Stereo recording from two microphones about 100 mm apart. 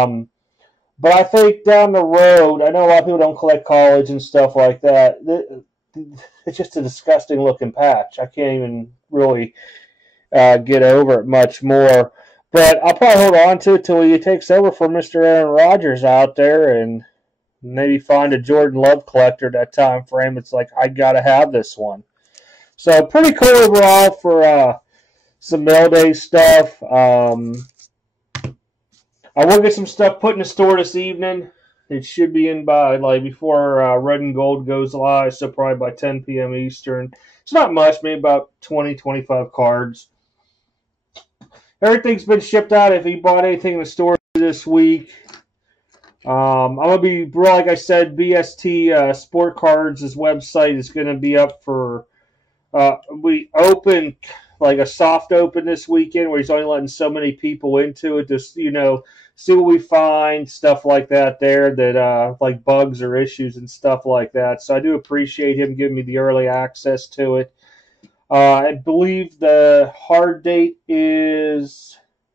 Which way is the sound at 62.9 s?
45° left (ahead or behind).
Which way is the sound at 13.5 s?
25° left (ahead or behind).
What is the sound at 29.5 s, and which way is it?
Speech, 30° left (ahead or behind).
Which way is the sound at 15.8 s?
25° left (ahead or behind).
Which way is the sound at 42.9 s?
35° left (ahead or behind).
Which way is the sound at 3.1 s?
35° left (ahead or behind).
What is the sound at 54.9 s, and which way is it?
Speech, 30° left (ahead or behind).